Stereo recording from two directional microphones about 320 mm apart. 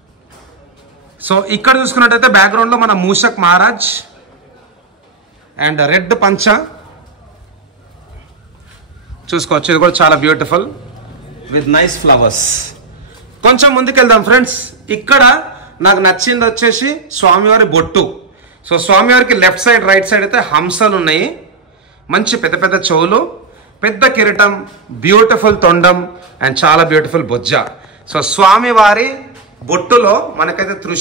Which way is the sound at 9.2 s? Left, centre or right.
Centre.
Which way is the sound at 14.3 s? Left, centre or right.
Centre.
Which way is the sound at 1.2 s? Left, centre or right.
Centre.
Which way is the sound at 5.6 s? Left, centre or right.
Right.